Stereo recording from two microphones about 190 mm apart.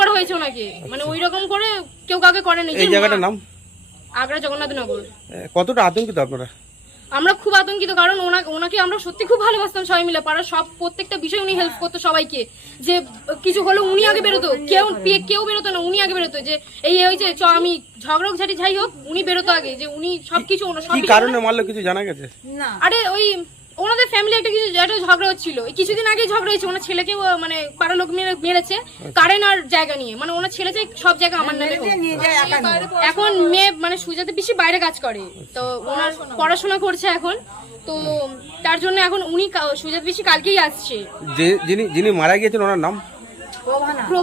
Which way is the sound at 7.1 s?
10° left (ahead or behind).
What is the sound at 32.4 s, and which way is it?
A woman's voice, 35° left (ahead or behind).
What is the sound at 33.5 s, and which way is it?
A woman's voice, 5° left (ahead or behind).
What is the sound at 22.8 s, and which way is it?
A woman's voice, 10° left (ahead or behind).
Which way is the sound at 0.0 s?
10° left (ahead or behind).